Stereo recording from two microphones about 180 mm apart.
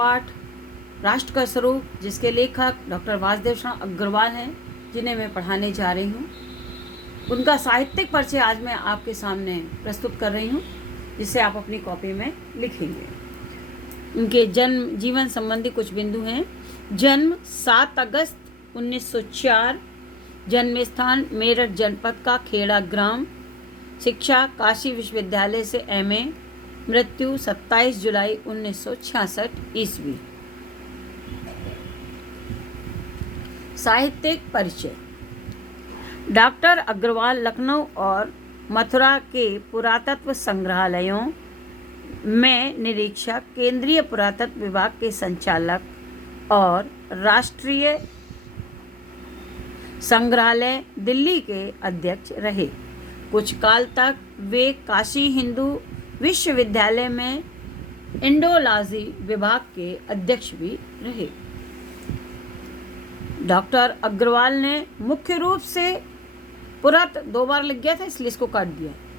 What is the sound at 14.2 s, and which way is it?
A woman's voice, 25° left (ahead or behind).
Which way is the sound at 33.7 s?
20° left (ahead or behind).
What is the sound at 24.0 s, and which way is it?
A woman's voice, 25° left (ahead or behind).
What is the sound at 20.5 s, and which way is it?
A woman's voice, 25° left (ahead or behind).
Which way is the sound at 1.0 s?
20° left (ahead or behind).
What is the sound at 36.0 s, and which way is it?
A woman's voice, 10° left (ahead or behind).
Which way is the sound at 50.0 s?
20° left (ahead or behind).